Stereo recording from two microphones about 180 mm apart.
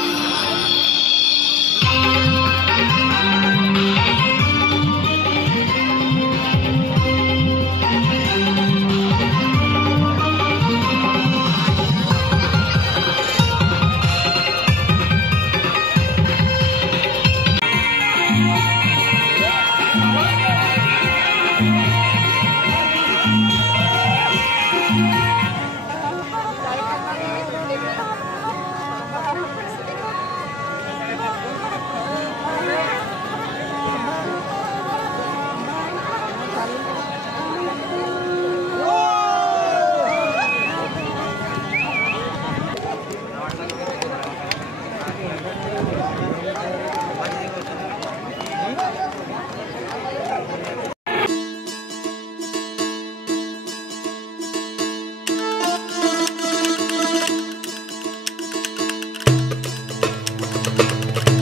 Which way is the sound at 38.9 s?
10° right (ahead or behind).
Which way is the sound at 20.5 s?
60° right (ahead or behind).